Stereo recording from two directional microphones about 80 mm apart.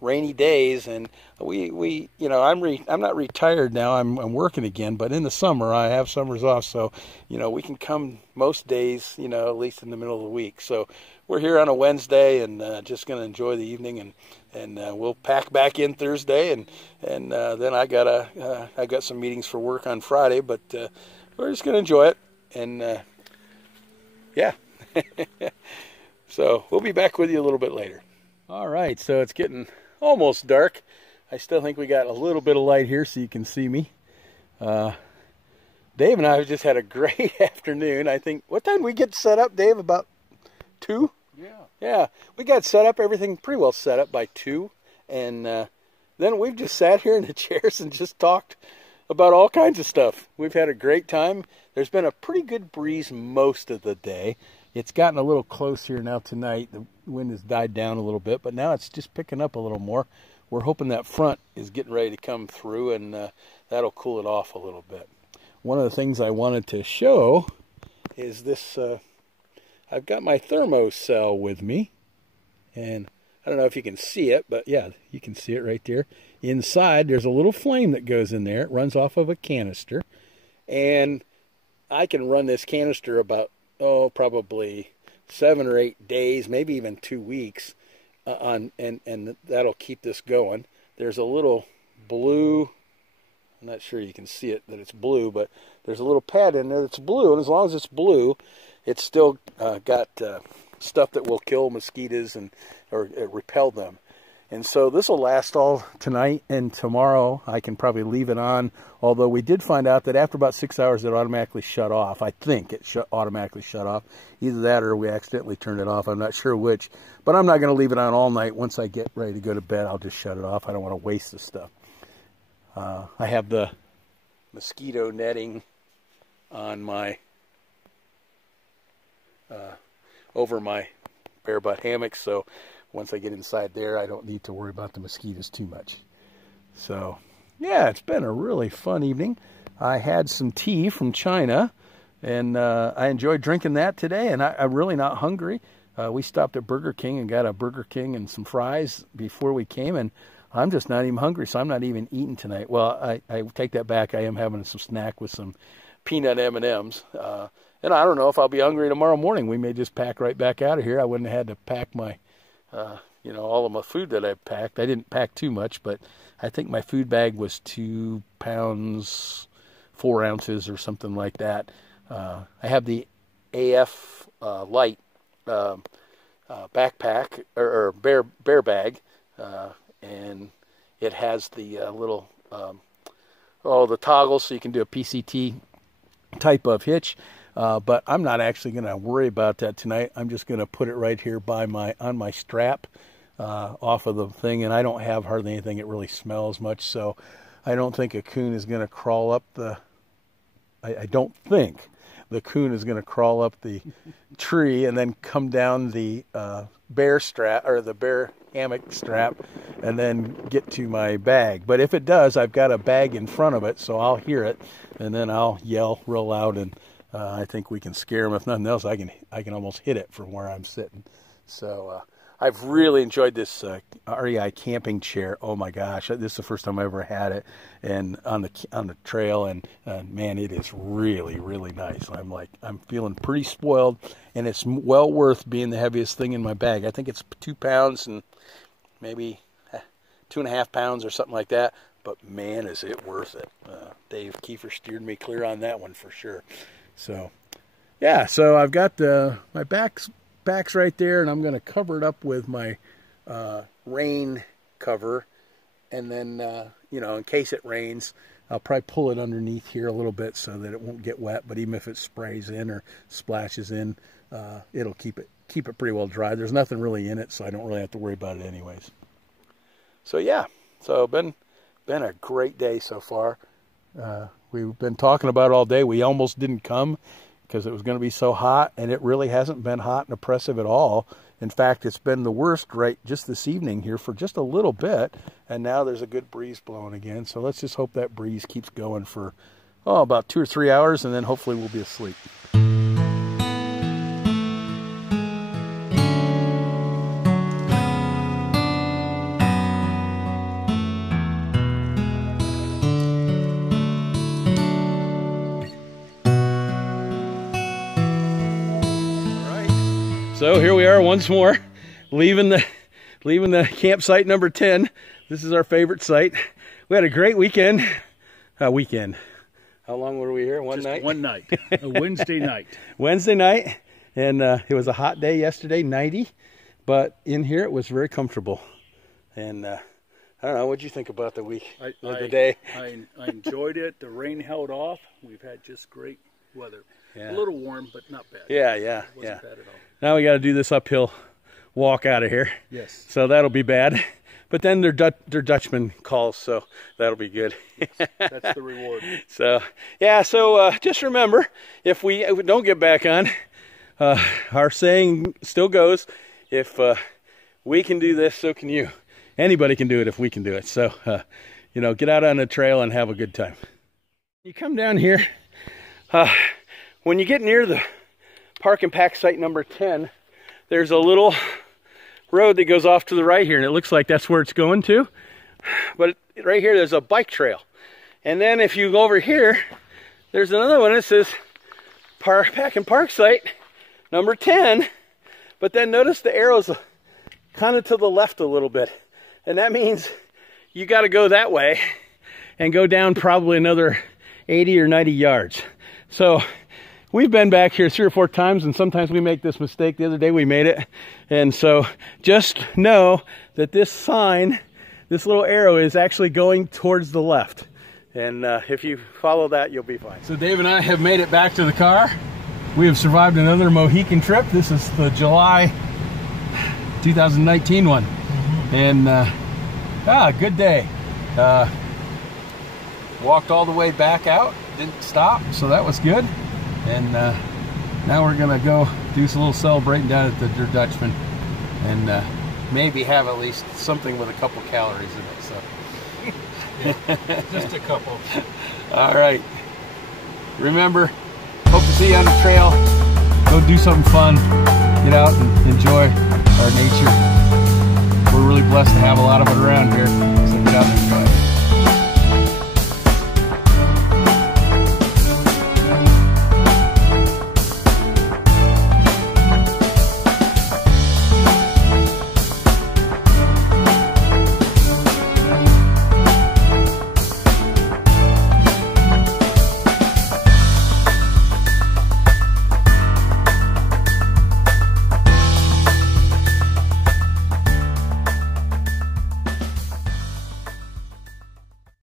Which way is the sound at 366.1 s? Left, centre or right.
Centre.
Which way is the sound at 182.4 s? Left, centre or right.
Centre.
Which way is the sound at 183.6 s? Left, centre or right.
Right.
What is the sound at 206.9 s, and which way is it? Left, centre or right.
Speech, centre.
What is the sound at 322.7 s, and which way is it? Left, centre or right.
Speech, left.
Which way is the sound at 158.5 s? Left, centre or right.
Centre.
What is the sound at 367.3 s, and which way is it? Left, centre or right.
Speech, right.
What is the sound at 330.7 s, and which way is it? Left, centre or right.
Speech, centre.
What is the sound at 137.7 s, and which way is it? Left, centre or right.
Speech, centre.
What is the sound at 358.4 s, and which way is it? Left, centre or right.
Speech, centre.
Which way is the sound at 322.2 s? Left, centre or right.
Right.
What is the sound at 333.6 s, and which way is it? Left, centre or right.
Speech, right.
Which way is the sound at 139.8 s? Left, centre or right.
Right.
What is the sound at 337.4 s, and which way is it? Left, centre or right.
Speech, right.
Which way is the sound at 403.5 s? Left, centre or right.
Left.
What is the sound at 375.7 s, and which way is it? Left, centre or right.
Speech, right.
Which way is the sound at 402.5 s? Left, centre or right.
Left.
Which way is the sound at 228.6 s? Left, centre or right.
Centre.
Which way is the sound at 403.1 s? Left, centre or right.
Centre.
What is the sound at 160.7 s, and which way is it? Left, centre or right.
Speech, centre.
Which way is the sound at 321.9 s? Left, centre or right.
Right.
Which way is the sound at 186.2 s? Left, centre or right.
Right.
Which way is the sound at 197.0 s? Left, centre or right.
Centre.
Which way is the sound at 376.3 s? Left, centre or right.
Centre.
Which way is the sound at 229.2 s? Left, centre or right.
Centre.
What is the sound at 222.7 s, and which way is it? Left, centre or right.
Speech, right.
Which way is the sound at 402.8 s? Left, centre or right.
Centre.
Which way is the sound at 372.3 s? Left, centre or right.
Centre.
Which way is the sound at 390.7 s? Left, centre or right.
Centre.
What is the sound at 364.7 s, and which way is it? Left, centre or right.
Speech, right.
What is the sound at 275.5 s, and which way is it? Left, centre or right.
Speech, right.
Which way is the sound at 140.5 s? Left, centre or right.
Right.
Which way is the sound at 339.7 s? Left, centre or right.
Left.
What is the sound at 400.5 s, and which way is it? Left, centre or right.
Speech, centre.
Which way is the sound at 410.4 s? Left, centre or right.
Right.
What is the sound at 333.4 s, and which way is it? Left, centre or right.
Speech, right.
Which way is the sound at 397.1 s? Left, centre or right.
Centre.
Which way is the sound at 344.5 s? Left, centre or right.
Left.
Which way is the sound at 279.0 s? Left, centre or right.
Centre.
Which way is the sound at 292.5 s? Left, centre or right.
Centre.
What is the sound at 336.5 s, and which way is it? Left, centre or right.
Speech, right.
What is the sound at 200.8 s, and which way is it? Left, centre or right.
Speech, centre.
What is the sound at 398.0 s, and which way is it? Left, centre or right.
Speech, centre.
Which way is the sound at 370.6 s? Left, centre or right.
Centre.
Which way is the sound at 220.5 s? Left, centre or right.
Right.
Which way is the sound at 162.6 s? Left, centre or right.
Right.